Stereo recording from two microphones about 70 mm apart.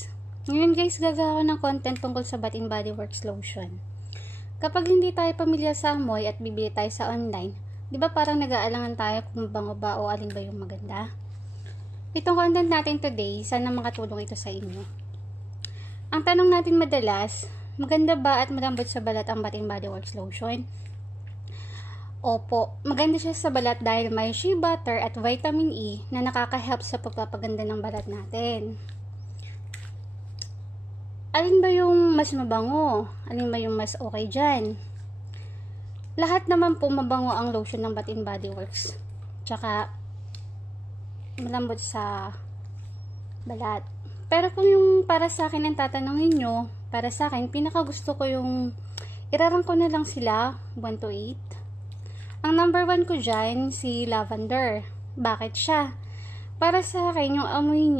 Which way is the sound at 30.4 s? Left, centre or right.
Left.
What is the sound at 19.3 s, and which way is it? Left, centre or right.
A woman's voice, left.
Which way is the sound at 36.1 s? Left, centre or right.
Left.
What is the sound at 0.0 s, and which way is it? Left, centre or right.
A woman's voice, left.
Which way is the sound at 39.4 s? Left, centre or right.
Left.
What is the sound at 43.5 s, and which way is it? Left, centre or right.
A woman's voice, left.